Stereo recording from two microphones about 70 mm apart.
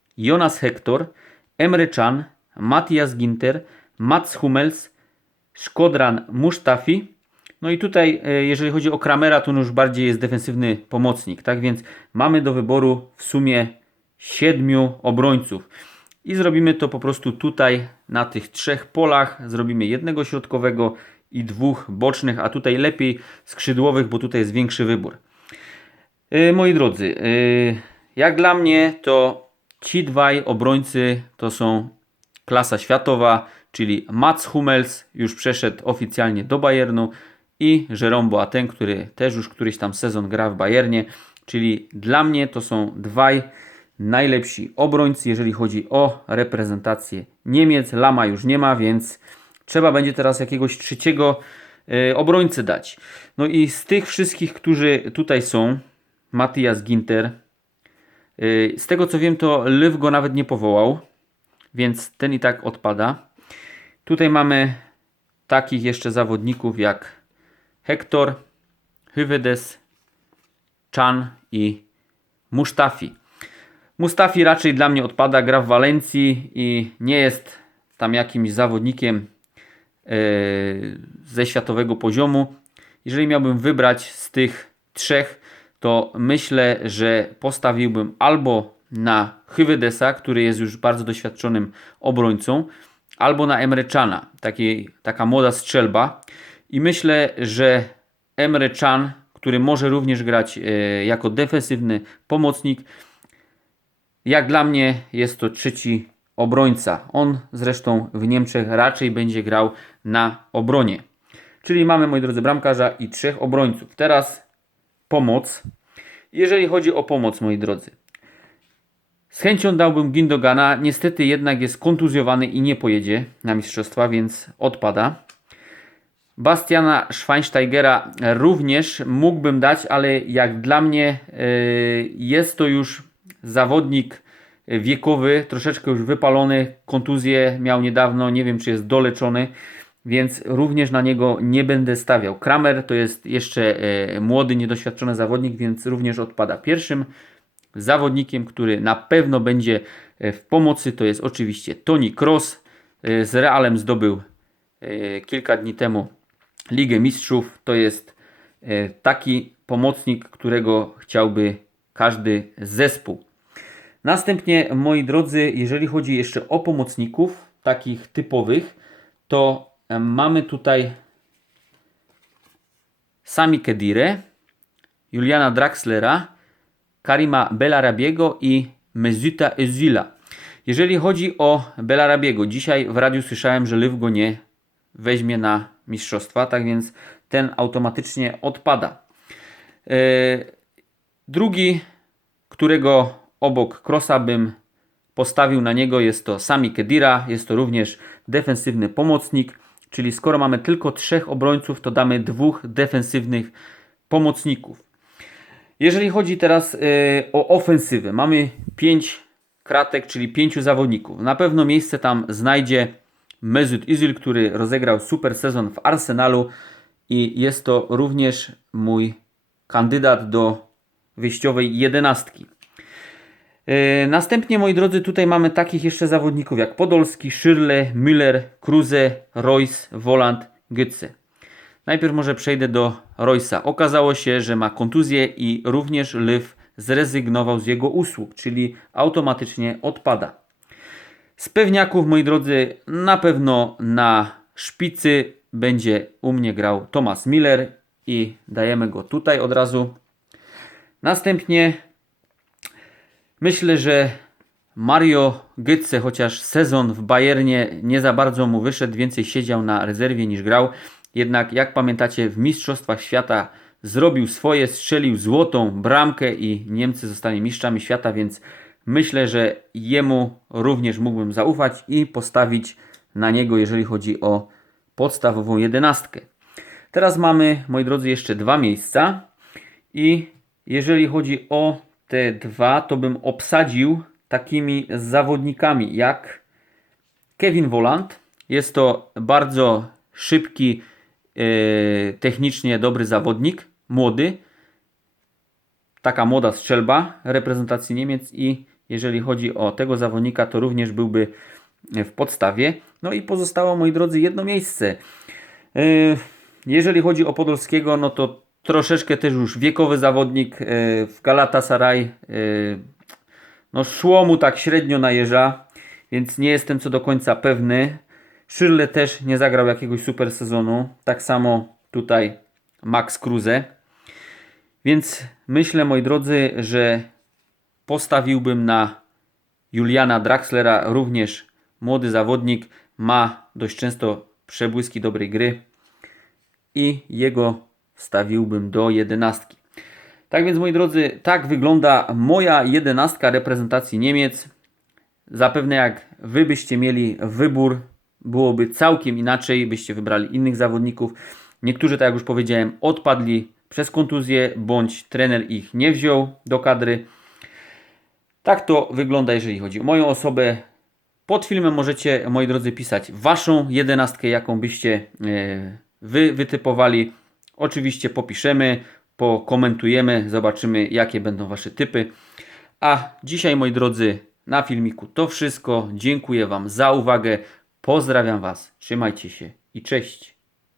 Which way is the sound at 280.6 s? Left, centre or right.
Right.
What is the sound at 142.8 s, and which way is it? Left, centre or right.
Speech, right.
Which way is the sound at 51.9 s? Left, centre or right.
Centre.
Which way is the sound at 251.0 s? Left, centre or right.
Right.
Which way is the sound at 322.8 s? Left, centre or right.
Centre.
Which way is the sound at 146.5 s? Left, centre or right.
Right.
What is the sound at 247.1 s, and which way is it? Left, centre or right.
Speech, right.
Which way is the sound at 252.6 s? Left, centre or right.
Centre.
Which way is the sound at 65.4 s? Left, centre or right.
Centre.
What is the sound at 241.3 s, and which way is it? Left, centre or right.
Speech, centre.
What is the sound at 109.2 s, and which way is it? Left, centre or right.
Speech, centre.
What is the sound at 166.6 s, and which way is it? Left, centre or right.
Speech, right.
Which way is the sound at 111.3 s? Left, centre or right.
Right.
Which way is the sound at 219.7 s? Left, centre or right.
Right.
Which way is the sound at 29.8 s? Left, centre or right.
Right.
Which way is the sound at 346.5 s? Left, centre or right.
Right.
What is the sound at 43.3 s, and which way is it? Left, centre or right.
Speech, right.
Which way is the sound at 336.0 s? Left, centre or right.
Right.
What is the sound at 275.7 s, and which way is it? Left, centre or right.
Speech, centre.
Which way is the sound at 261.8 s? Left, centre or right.
Centre.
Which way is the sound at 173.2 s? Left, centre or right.
Centre.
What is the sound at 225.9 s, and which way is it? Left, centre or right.
Speech, right.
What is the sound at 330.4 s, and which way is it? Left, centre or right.
Speech, centre.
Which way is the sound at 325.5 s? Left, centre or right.
Right.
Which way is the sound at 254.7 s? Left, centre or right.
Centre.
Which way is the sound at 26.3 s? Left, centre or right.
Centre.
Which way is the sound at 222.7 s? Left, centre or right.
Centre.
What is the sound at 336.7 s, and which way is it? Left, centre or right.
Speech, right.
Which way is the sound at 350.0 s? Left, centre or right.
Centre.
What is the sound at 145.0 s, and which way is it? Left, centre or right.
Speech, right.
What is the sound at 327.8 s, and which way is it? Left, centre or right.
Speech, centre.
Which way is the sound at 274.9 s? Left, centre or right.
Right.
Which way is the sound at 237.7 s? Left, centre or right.
Right.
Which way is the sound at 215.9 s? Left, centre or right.
Right.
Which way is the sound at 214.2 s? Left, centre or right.
Right.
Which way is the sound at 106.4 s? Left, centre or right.
Right.